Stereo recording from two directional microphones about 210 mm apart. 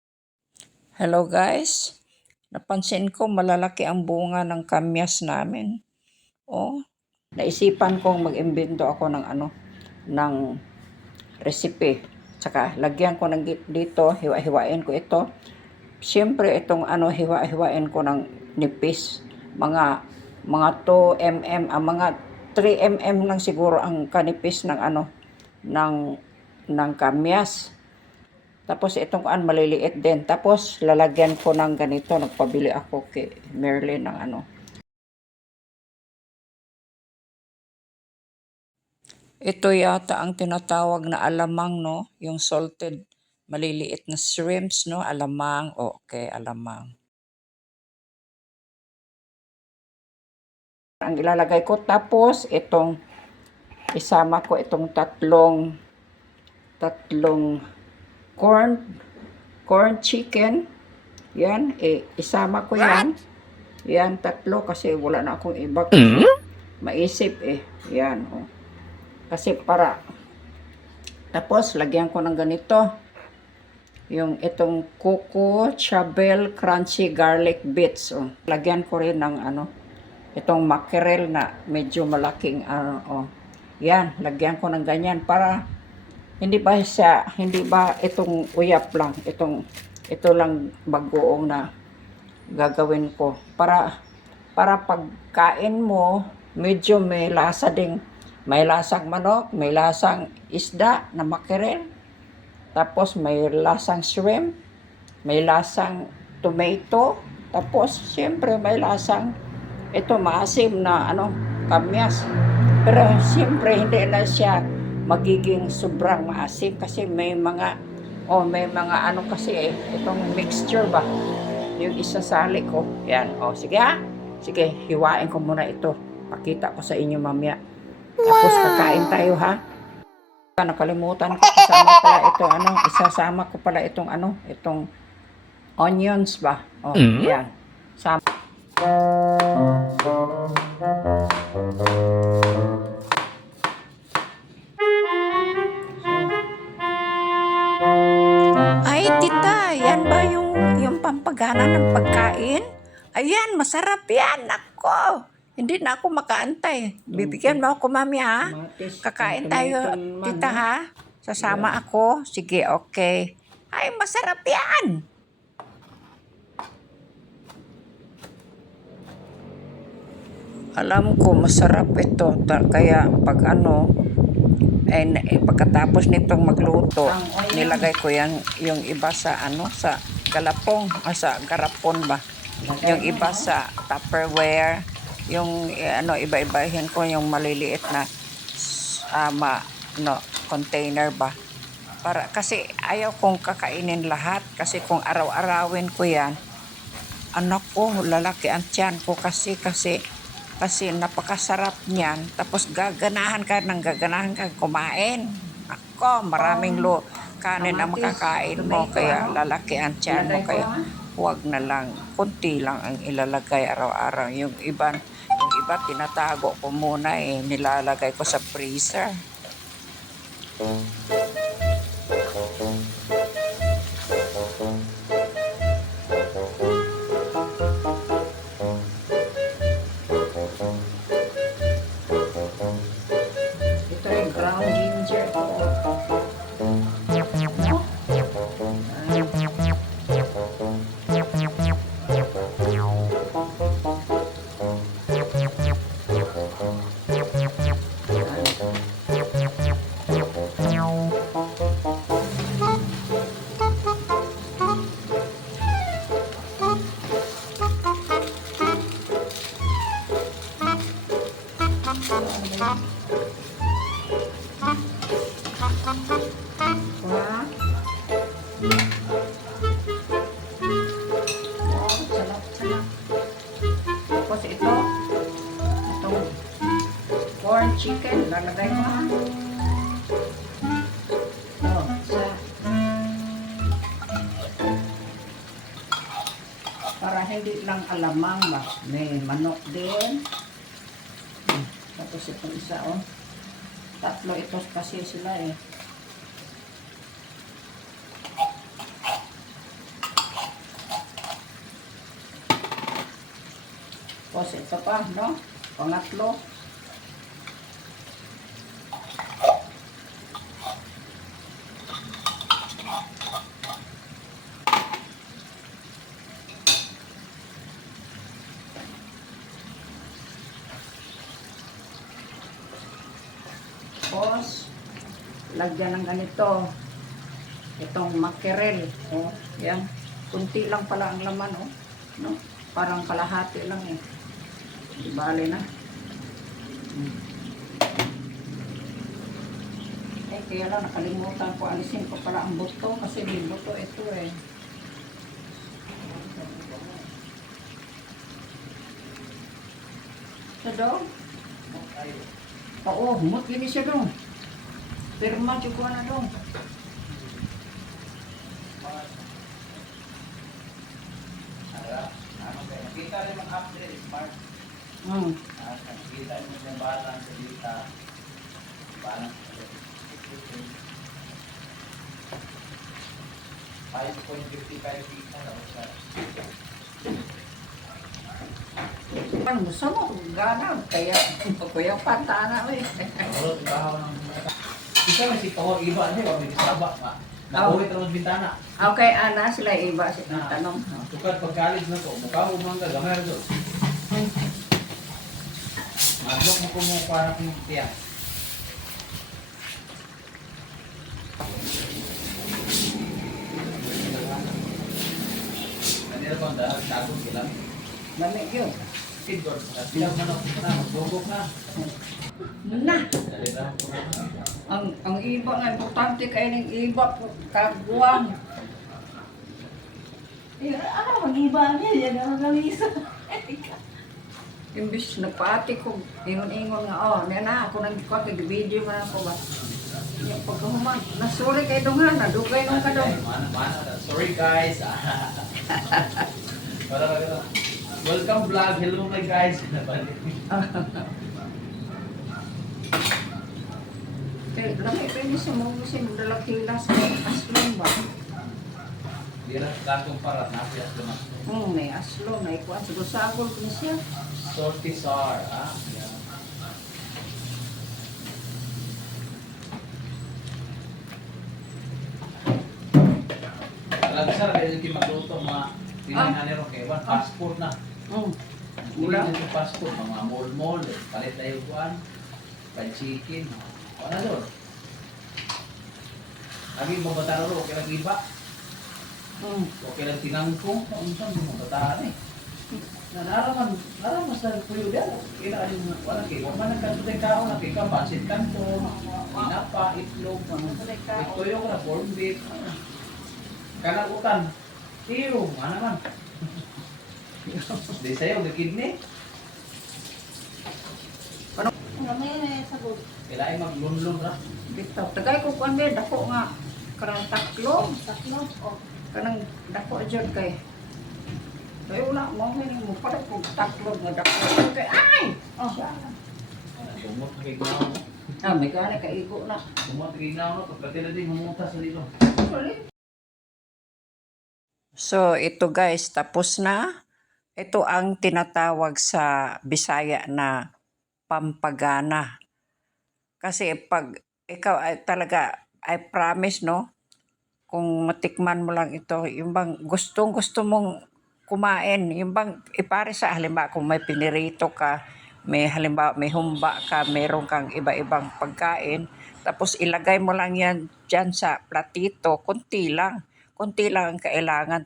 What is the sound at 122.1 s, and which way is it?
Speech, centre (ahead or behind).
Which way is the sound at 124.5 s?
Centre (ahead or behind).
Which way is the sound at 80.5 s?
10° right (ahead or behind).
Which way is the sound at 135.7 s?
5° left (ahead or behind).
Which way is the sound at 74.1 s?
5° right (ahead or behind).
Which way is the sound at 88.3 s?
5° right (ahead or behind).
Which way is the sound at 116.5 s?
35° right (ahead or behind).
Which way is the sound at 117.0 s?
5° right (ahead or behind).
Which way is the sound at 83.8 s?
10° right (ahead or behind).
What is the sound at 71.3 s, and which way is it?
Speech, 5° right (ahead or behind).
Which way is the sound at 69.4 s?
5° right (ahead or behind).